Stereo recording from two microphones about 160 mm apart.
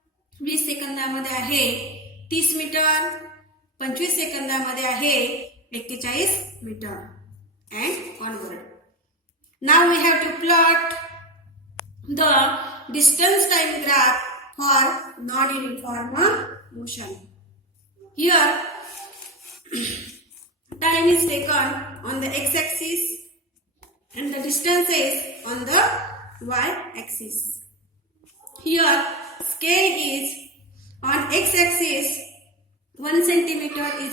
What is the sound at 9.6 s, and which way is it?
A woman's voice, 60° left (ahead or behind).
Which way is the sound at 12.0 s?
60° left (ahead or behind).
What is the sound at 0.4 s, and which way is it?
A woman's voice, 65° left (ahead or behind).